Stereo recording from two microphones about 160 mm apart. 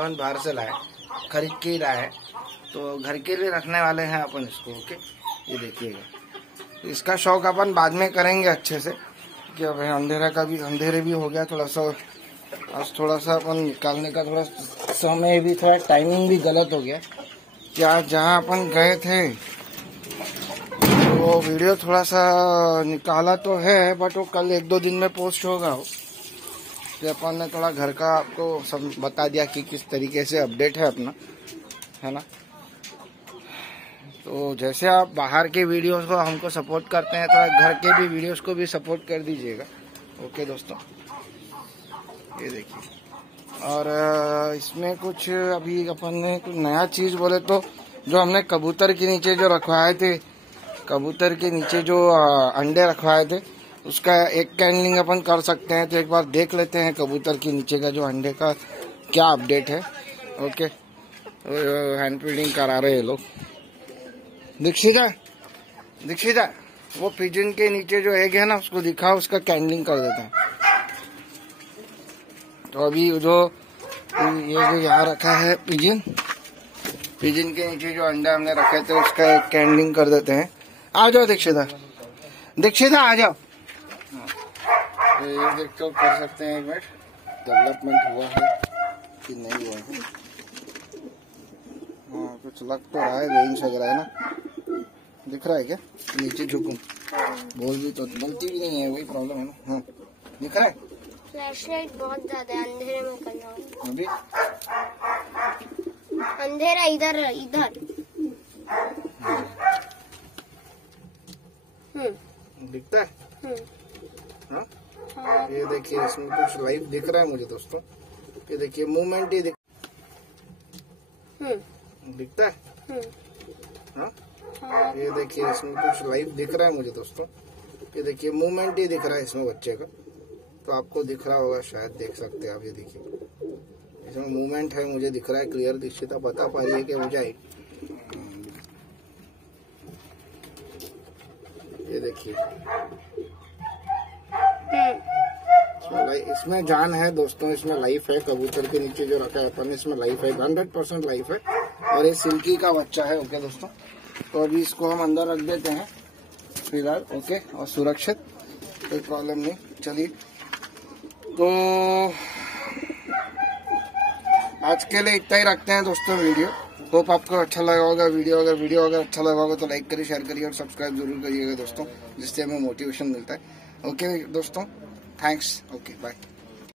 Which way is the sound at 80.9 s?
35° left (ahead or behind).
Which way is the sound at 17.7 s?
40° left (ahead or behind).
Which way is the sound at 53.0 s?
30° left (ahead or behind).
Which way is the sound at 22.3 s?
30° left (ahead or behind).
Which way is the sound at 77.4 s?
5° left (ahead or behind).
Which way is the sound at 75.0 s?
40° left (ahead or behind).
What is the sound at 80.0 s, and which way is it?
Speech, 5° left (ahead or behind).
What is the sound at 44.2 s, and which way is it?
Speech, 5° left (ahead or behind).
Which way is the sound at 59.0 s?
35° left (ahead or behind).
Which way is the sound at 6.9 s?
25° left (ahead or behind).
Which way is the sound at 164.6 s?
10° left (ahead or behind).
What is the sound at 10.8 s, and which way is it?
Speech, 25° left (ahead or behind).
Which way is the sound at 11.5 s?
5° left (ahead or behind).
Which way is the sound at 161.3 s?
5° left (ahead or behind).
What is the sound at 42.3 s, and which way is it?
Speech, 5° left (ahead or behind).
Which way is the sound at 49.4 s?
20° left (ahead or behind).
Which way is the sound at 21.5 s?
25° left (ahead or behind).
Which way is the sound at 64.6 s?
60° left (ahead or behind).